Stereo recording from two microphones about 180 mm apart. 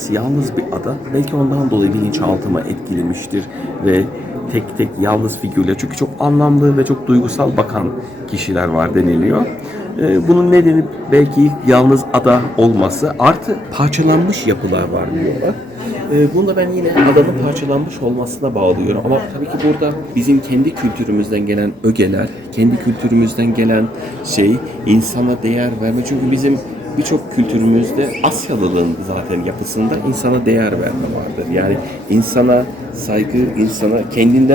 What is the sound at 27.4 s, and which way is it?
Speech, 35° right (ahead or behind).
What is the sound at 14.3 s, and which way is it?
Speech, 90° right.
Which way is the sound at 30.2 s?
60° right (ahead or behind).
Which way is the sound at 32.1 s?
55° right (ahead or behind).